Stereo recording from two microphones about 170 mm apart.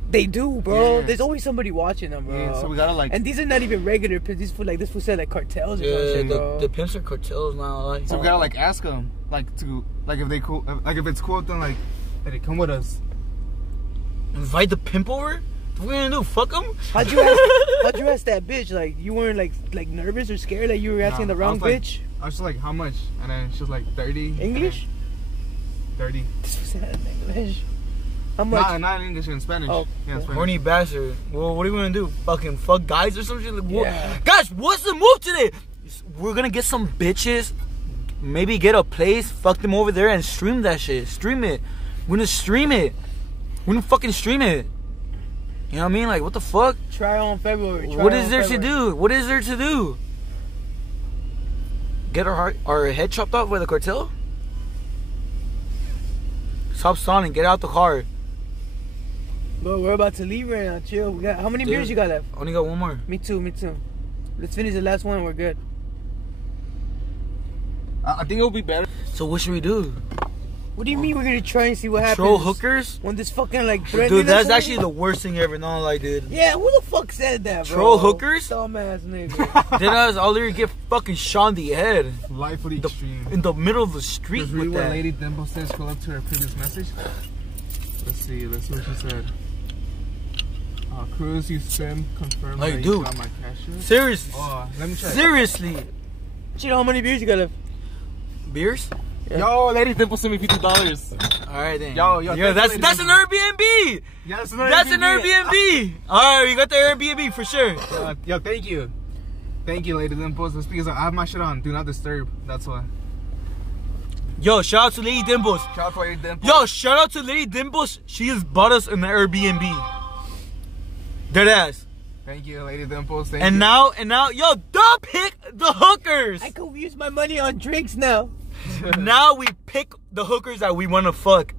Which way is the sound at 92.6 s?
Centre (ahead or behind).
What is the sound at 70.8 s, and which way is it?
Speech, 50° right (ahead or behind).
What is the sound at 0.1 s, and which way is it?
Speech, 55° right (ahead or behind).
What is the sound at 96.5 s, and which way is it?
A man's voice, 45° right (ahead or behind).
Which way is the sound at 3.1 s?
60° right (ahead or behind).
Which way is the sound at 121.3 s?
5° right (ahead or behind).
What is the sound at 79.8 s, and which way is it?
Speech, centre (ahead or behind).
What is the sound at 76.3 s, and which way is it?
Speech, 55° right (ahead or behind).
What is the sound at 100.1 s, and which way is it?
Speech, 35° left (ahead or behind).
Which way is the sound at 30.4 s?
Centre (ahead or behind).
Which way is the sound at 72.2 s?
Centre (ahead or behind).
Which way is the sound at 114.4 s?
5° right (ahead or behind).